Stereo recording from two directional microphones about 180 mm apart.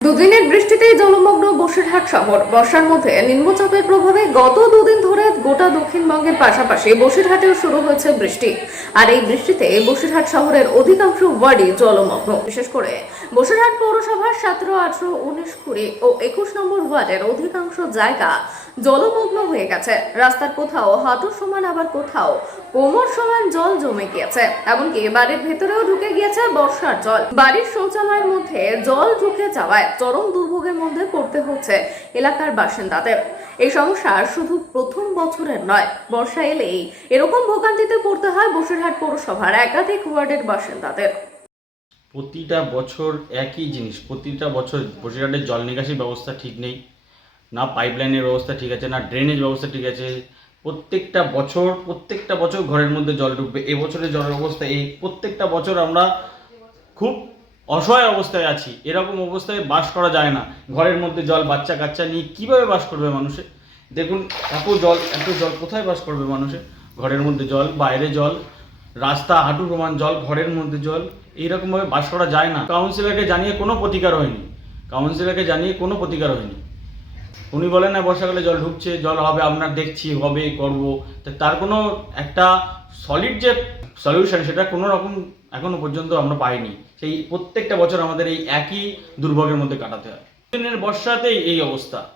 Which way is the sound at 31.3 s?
5° right (ahead or behind).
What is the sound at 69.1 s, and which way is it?
A man's voice, 5° right (ahead or behind).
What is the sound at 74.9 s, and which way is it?
A man's voice, 10° right (ahead or behind).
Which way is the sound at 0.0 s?
5° right (ahead or behind).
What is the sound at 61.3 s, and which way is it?
Speech, 15° right (ahead or behind).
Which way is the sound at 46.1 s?
5° right (ahead or behind).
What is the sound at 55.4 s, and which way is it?
Speech, 15° right (ahead or behind).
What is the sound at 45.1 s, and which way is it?
Speech, 10° right (ahead or behind).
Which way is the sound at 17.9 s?
5° right (ahead or behind).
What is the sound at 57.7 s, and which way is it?
Speech, 10° right (ahead or behind).